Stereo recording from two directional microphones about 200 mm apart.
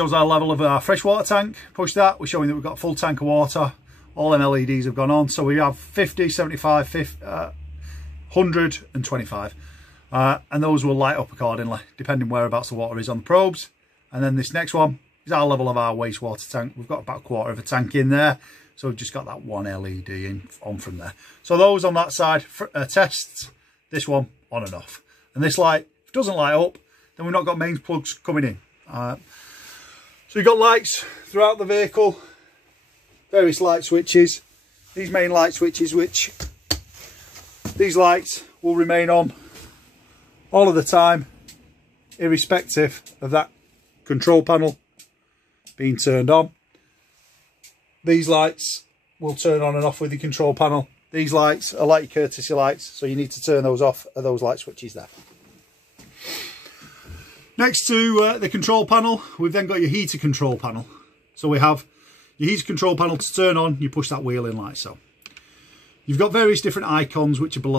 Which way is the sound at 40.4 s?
10° left (ahead or behind).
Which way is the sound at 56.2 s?
5° left (ahead or behind).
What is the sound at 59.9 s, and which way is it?
Speech, 40° left (ahead or behind).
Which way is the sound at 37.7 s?
Centre (ahead or behind).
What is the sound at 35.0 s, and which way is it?
Speech, 5° left (ahead or behind).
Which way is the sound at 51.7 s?
5° right (ahead or behind).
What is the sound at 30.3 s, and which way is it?
Speech, 5° left (ahead or behind).